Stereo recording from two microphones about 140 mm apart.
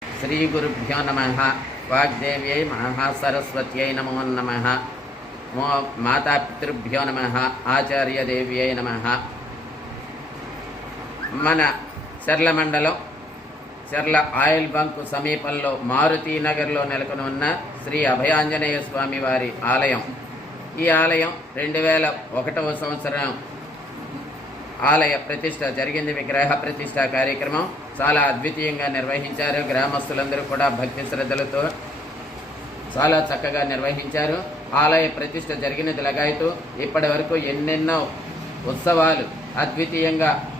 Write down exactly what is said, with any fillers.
శ్రీ గురుభ్యో నమః. వాగ్దేవ్యై మహాసరస్వత్యై నమో నమః. మో మాతాపితృభ్యో నమః. ఆచార్యదేవ్యై నమః. మన చర్ల మండలం చర్ల ఆయిల్ బంకు సమీపంలో మారుతి నగర్లో నెలకొని ఉన్న శ్రీ అభయాంజనేయ స్వామి వారి ఆలయం. ఈ ఆలయం రెండు వేల ఒకటవ సంవత్సరం ఆలయ ప్రతిష్ట జరిగింది. విగ్రహ ప్రతిష్ట కార్యక్రమం చాలా అద్వితీయంగా నిర్వహించారు. గ్రామస్తులందరూ కూడా భక్తి శ్రద్ధలతో చాలా చక్కగా నిర్వహించారు. ఆలయ ప్రతిష్ట జరిగినది లగాయతూ ఇప్పటి వరకు ఎన్నెన్నో ఉత్సవాలు అద్వితీయంగా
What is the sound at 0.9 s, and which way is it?
A man's voice, 10° left (ahead or behind).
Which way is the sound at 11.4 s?
10° left (ahead or behind).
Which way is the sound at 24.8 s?
10° left (ahead or behind).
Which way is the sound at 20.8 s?
10° left (ahead or behind).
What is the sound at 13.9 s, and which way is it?
A man's voice, 10° left (ahead or behind).